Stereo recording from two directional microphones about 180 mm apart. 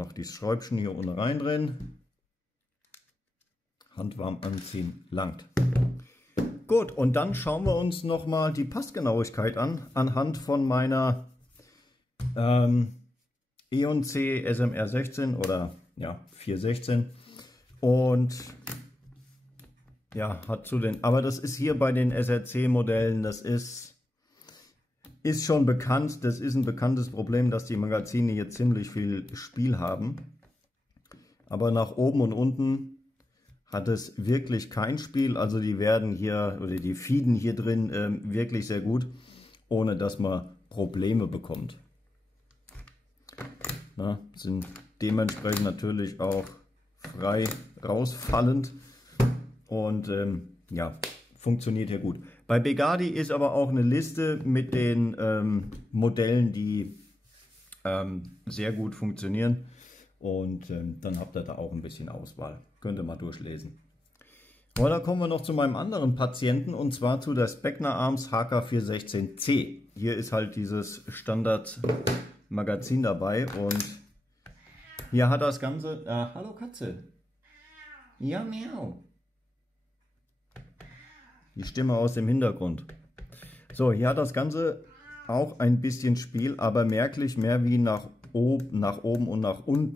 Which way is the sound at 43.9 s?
25° left (ahead or behind).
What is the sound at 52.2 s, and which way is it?
A man's voice, 5° left (ahead or behind).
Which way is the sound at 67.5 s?
15° left (ahead or behind).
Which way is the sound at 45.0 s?
20° left (ahead or behind).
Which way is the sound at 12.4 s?
35° left (ahead or behind).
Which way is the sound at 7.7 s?
30° left (ahead or behind).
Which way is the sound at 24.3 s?
20° left (ahead or behind).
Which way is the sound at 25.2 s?
20° left (ahead or behind).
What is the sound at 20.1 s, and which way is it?
Speech, 10° left (ahead or behind).